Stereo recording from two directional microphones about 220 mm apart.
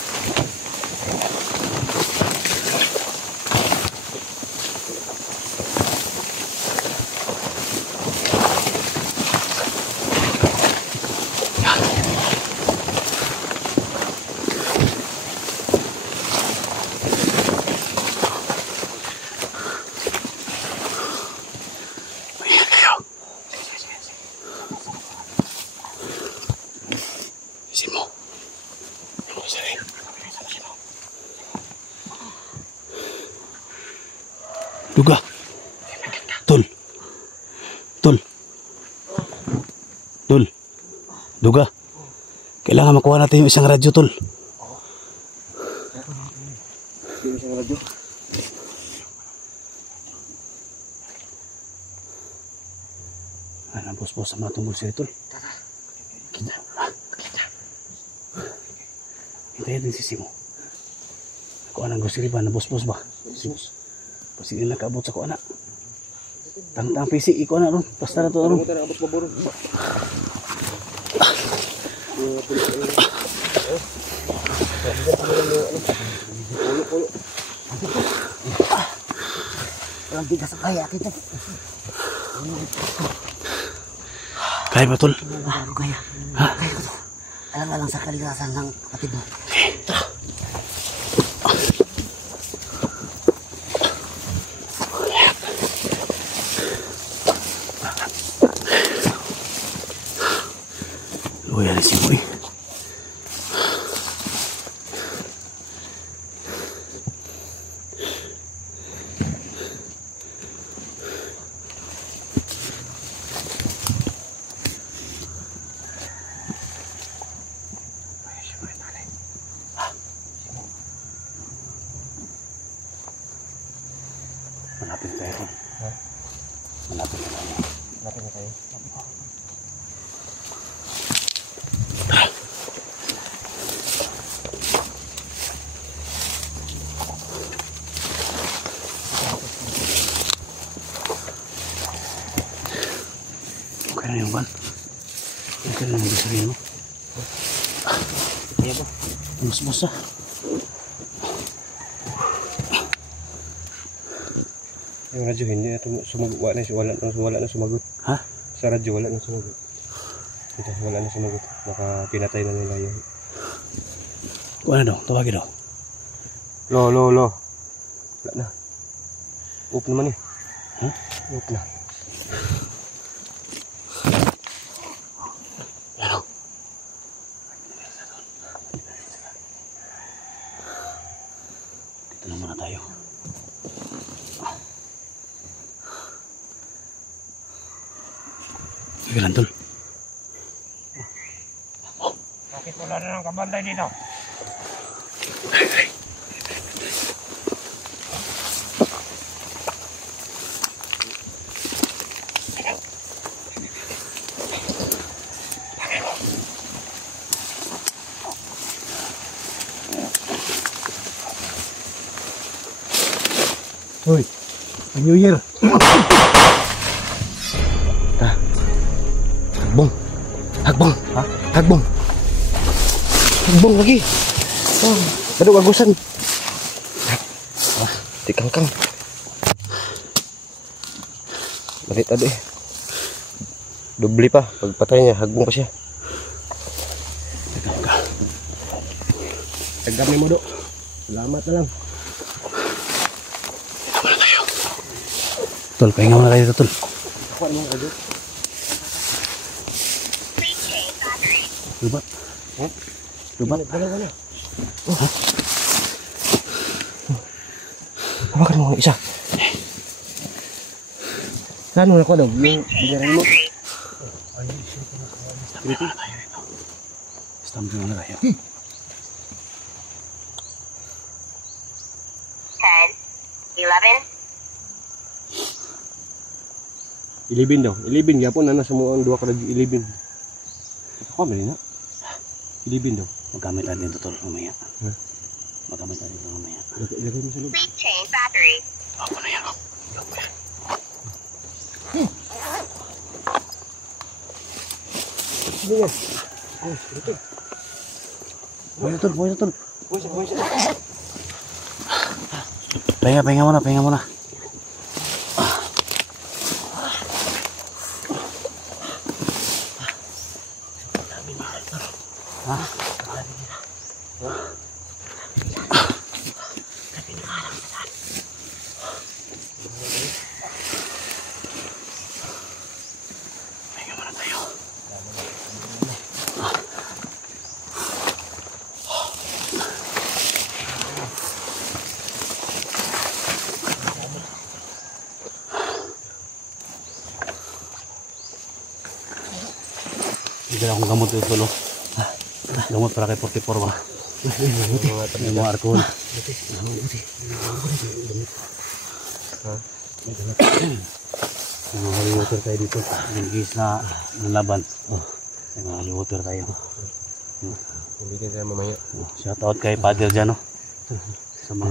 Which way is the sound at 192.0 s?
25° left (ahead or behind).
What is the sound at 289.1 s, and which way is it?
Cricket, centre (ahead or behind).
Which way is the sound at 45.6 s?
15° left (ahead or behind).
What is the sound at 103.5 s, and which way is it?
Walk, 20° left (ahead or behind).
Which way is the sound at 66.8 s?
5° left (ahead or behind).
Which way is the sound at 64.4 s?
5° left (ahead or behind).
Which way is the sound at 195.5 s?
55° left (ahead or behind).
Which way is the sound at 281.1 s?
25° right (ahead or behind).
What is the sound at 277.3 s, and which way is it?
Cricket, 30° right (ahead or behind).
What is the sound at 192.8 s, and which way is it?
Speech, centre (ahead or behind).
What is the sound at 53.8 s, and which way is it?
Cricket, 10° right (ahead or behind).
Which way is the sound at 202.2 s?
25° right (ahead or behind).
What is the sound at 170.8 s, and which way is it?
Cricket, 30° left (ahead or behind).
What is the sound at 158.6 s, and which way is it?
Cricket, 45° right (ahead or behind).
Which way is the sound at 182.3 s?
5° right (ahead or behind).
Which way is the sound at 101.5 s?
10° left (ahead or behind).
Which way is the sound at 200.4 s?
15° left (ahead or behind).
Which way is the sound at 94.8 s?
15° right (ahead or behind).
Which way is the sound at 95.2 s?
10° right (ahead or behind).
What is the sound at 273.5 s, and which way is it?
A woman's voice, 15° right (ahead or behind).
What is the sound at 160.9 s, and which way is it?
Cricket, 45° right (ahead or behind).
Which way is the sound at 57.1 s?
20° left (ahead or behind).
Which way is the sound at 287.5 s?
15° right (ahead or behind).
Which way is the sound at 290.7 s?
Centre (ahead or behind).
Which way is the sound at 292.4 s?
5° left (ahead or behind).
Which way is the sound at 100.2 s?
Centre (ahead or behind).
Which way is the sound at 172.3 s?
50° left (ahead or behind).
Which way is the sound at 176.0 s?
20° left (ahead or behind).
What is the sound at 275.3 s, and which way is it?
Cricket, 25° right (ahead or behind).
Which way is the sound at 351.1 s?
15° right (ahead or behind).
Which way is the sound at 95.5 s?
30° right (ahead or behind).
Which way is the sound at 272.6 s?
15° right (ahead or behind).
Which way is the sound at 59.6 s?
5° left (ahead or behind).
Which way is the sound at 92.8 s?
10° left (ahead or behind).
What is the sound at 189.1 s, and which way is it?
Speech, 55° left (ahead or behind).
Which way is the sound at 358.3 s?
20° right (ahead or behind).